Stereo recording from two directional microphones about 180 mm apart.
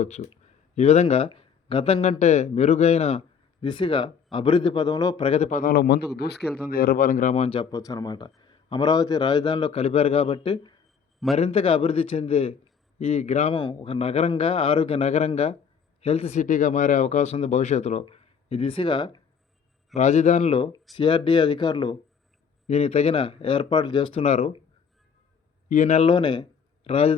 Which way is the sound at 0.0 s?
40° left (ahead or behind).